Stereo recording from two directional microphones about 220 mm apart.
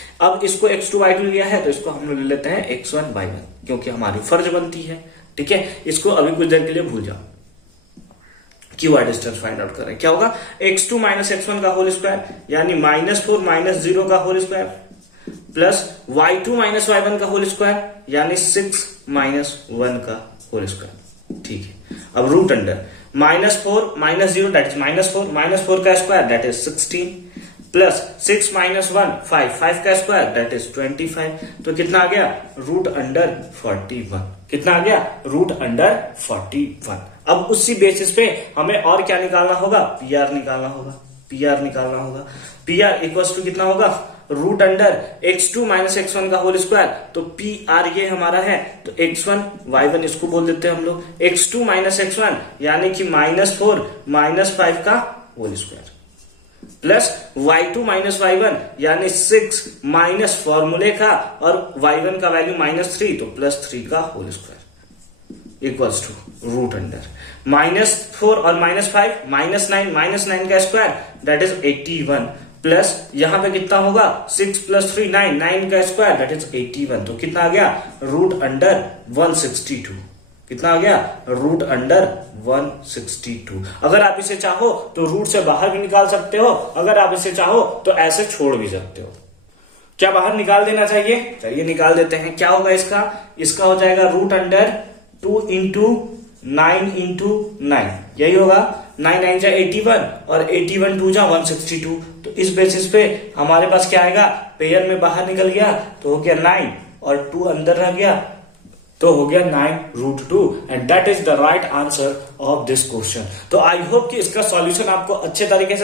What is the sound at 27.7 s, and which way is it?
Speech, 50° left (ahead or behind).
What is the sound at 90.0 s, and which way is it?
Speech, 35° left (ahead or behind).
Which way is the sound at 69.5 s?
50° left (ahead or behind).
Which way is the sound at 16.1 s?
50° left (ahead or behind).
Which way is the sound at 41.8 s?
50° left (ahead or behind).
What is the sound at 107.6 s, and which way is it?
A man's voice, 50° left (ahead or behind).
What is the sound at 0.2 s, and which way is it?
Speech, 55° left (ahead or behind).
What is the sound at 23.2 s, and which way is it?
Speech, 50° left (ahead or behind).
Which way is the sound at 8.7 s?
50° left (ahead or behind).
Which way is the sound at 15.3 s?
50° left (ahead or behind).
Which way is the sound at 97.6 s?
50° left (ahead or behind).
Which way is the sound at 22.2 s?
50° left (ahead or behind).